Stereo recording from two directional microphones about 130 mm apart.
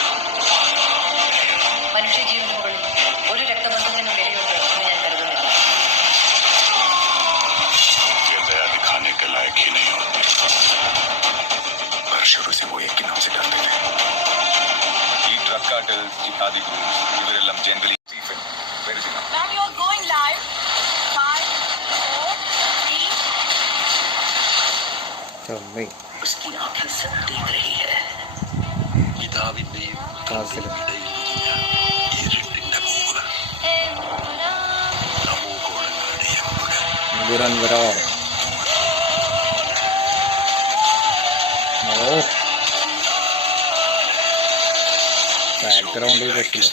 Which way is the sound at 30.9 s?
45° right (ahead or behind).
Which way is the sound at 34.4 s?
50° right (ahead or behind).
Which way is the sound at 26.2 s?
45° right (ahead or behind).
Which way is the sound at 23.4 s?
40° right (ahead or behind).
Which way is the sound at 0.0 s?
55° right (ahead or behind).